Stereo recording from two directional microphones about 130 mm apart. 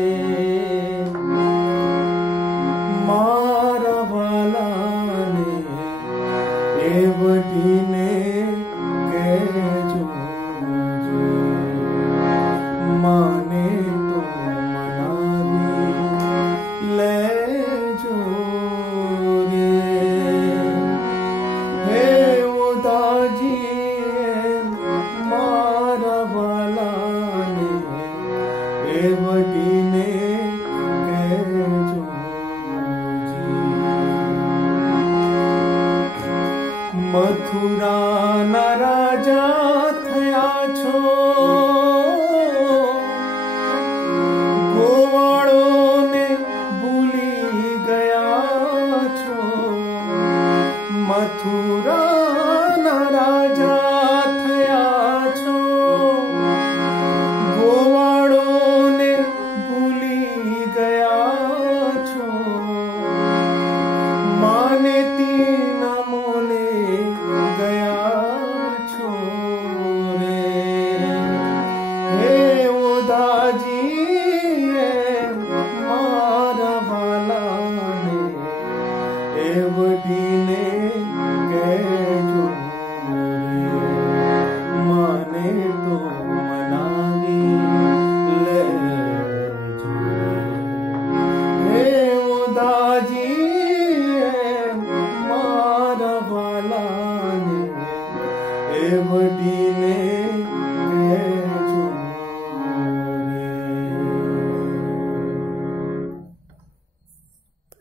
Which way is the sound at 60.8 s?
15° left (ahead or behind).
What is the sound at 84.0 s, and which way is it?
Music, 20° right (ahead or behind).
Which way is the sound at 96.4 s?
10° right (ahead or behind).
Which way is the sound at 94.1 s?
15° left (ahead or behind).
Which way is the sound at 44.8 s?
15° left (ahead or behind).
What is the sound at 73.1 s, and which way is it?
Carnatic music, 10° left (ahead or behind).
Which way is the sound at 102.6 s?
20° right (ahead or behind).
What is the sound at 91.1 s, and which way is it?
Music, 15° right (ahead or behind).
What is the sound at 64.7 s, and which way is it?
Music, 10° left (ahead or behind).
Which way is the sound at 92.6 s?
10° left (ahead or behind).